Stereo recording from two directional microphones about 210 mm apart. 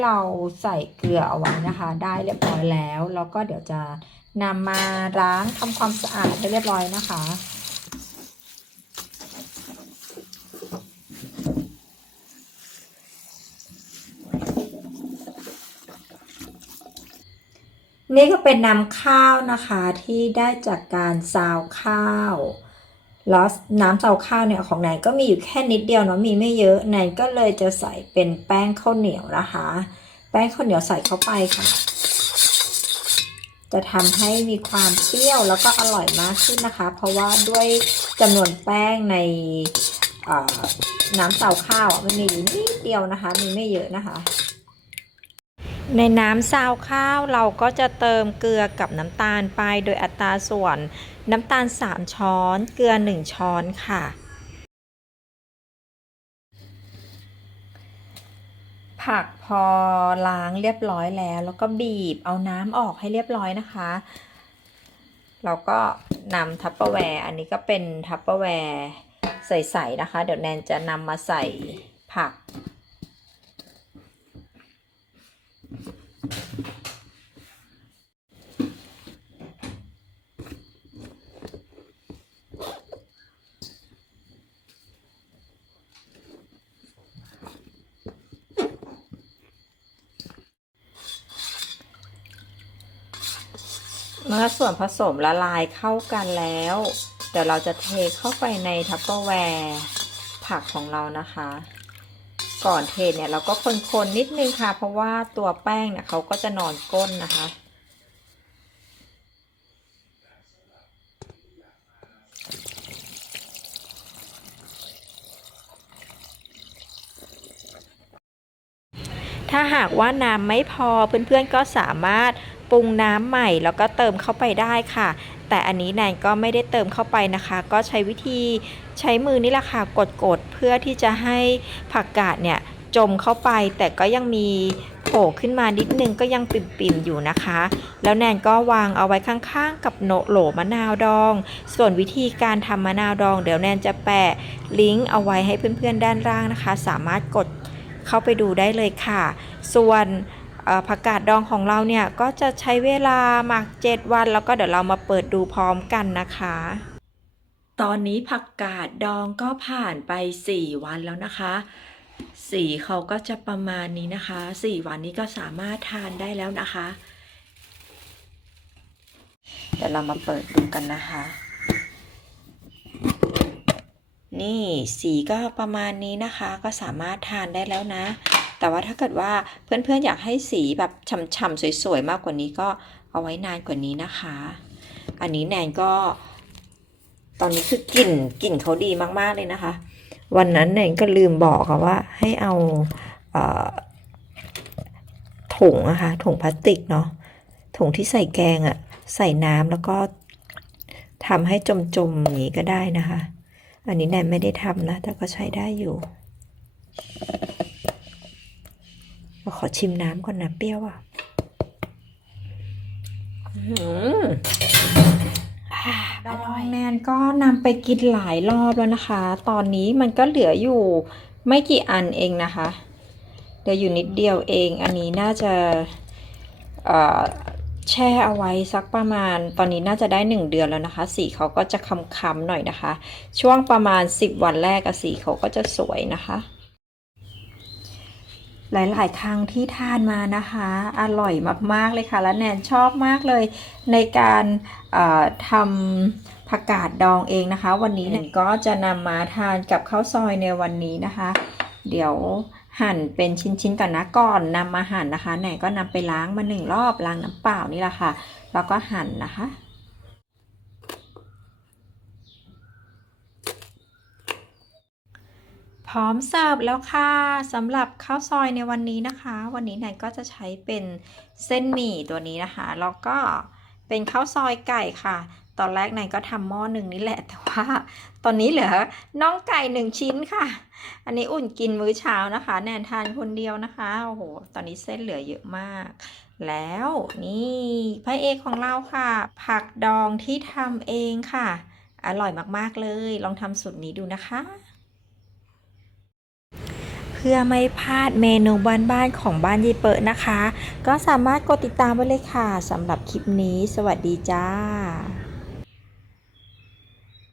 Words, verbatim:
เราใส่เกลือเอาไว้นะคะได้เรียบร้อยแล้วแล้วก็เดี๋ยวจะนำมาล้างทำความสะอาดให้เรียบร้อยนะคะนี่ก็เป็นน้ำข้าวนะคะที่ได้จากการซาวข้าวแล้วน้ำซาวข้าวเนี่ยของแนนก็มีอยู่แค่นิดเดียวเนาะมีไม่เยอะแนนก็เลยจะใส่เป็นแป้งข้าวเหนียวนะคะแป้งข้าวเหนียวใส่เข้าไปค่ะจะทำให้มีความเปรี้ยวแล้วก็อร่อยมากขึ้นนะคะเพราะว่าด้วยจำนวนแป้งในน้ำซาวข้าวมันมีอยู่นิดเดียวนะคะมีไม่เยอะนะคะในน้ำซาวข้าวเราก็จะเติมเกลือกับน้ำตาลไปโดยอัตราส่วนน้ำตาลสามช้อนเกลือหนึ่งช้อนค่ะผักพอล้างเรียบร้อยแล้วแล้วก็บีบเอาน้ำออกให้เรียบร้อยนะคะเราก็นำทัพเปอร์แวร์อันนี้ก็เป็นทัพเปอร์แวร์ใสๆนะคะเดี๋ยวแนนจะนำมาใส่ผักเมื่อส่วนผสมละลายเข้ากันแล้วเดี๋ยวเราจะเทเข้าไปในทัพเปอร์แวร์ผักของเรานะคะก่อนเทเนี่ยเราก็คนๆนิดนึงค่ะเพราะว่าตัวแป้งเนี่ยเขาก็จะนอนก้นนะคะถ้าหากว่าน้ำไม่พอเพื่อนๆก็สามารถปรุงน้ำใหม่แล้วก็เติมเข้าไปได้ค่ะแต่อันนี้แนนก็ไม่ได้เติมเข้าไปนะคะก็ใช้วิธีใช้มือนี่แหละค่ะกดๆเพื่อที่จะให้ผักกาดเนี่ยจมเข้าไปแต่ก็ยังมีโผล่ขึ้นมานิดนึงก็ยังปิ่มๆอยู่นะคะแล้วแนนก็วางเอาไว้ข้างๆกับโหลมะนาวดองส่วนวิธีการทำมะนาวดองเดี๋ยวแนนจะแปะลิงก์เอาไว้ให้เพื่อนๆด้านล่างนะคะสามารถกดเข้าไปดูได้เลยค่ะส่วนผักกาดดองของเราเนี่ยก็จะใช้เวลาหมักเจ็ดวันแล้วก็เดี๋ยวเรามาเปิดดูพร้อมกันนะคะ ตอนนี้ผักกาดดองก็ผ่านไปสี่วันแล้วนะคะสีเขาก็จะประมาณนี้นะคะสี่วันนี้ก็สามารถทานได้แล้วนะคะเดี๋ยวเรามาเปิดดูกันนะคะนี่สีก็ประมาณนี้นะคะก็สามารถทานได้แล้วนะแต่ว่าถ้าเกิดว่าเพื่อนๆอยากให้สีแบบฉ่ำๆสวยๆมากกว่านี้ก็เอาไว้นานกว่านี้นะคะอันนี้แนนก็ตอนนี้คือกลิ่นกลิ่นเขาดีมากๆเลยนะคะวันนั้นแนนก็ลืมบอกค่ะว่าให้เอาเอ่อถุงนะคะถุงพลาสติกเนาะถุงที่ใส่แกงอะใส่น้ำแล้วก็ทำให้จมๆอย่างนี้ก็ได้นะคะอันนี้แนนไม่ได้ทำนะแต่ก็ใช้ได้อยู่ขอชิมน้ำก่อนนะเปรี้ยวอ่ะอร่อยแนนก็นำไปกินหลายรอบแล้วนะคะตอนนี้มันก็เหลืออยู่ไม่กี่อันเองนะคะเหลืออยู่นิดเดียวเองอันนี้น่าจะเอ่อแช่เอาไว้สักประมาณตอนนี้น่าจะได้หนึ่งเดือนแล้วนะคะสีเขาก็จะค้ำๆหน่อยนะคะช่วงประมาณสิบวันแรกอะสีเขาก็จะสวยนะคะหลายๆครั้งที่ทานมานะคะอร่อยมากๆเลยค่ะและแนนชอบมากเลยในการทำผักกาดดองเองนะคะวันนี้แนนก็จะนำมาทานกับข้าวซอยในวันนี้นะคะเดี๋ยวหั่นเป็นชิ้นๆก่อนนะก่อนนำมาหั่นนะคะแนนก็นำไปล้างมาหนึ่งรอบล้างน้ำเปล่านี่แหละค่ะแล้วก็หั่นนะคะพร้อมเสิร์ฟแล้วค่ะสำหรับข้าวซอยในวันนี้นะคะวันนี้แนนก็จะใช้เป็นเส้นหมี่ตัวนี้นะคะแล้วก็เป็นข้าวซอยไก่ค่ะตอนแรกแนนก็ทำหม้อหนึ่งนี่แหละแต่ว่าตอนนี้เหลือน่องไก่หนึ่งชิ้นค่ะอันนี้อุ่นกินมื้อเช้านะคะแนนทานคนเดียวนะคะโอ้โหตอนนี้เส้นเหลือเยอะมากแล้วนี่พระเอกของเราค่ะผักดองที่ทำเองค่ะอร่อยมากๆเลยลองทำสูตรนี้ดูนะคะเพื่อไม่พลาดเมนูบ้านๆของบ้านยีเปิดนะคะก็สามารถกดติดตามไว้เลยค่ะสำหรับคลิปนี้สวัสดีจ้า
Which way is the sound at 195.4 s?
5° right (ahead or behind).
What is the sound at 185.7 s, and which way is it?
Speech, 20° right (ahead or behind).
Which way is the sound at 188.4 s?
10° right (ahead or behind).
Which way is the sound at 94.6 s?
5° right (ahead or behind).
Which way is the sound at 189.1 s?
5° right (ahead or behind).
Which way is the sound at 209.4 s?
Centre (ahead or behind).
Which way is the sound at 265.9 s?
Centre (ahead or behind).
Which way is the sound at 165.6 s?
Centre (ahead or behind).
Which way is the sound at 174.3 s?
Centre (ahead or behind).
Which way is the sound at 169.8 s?
5° right (ahead or behind).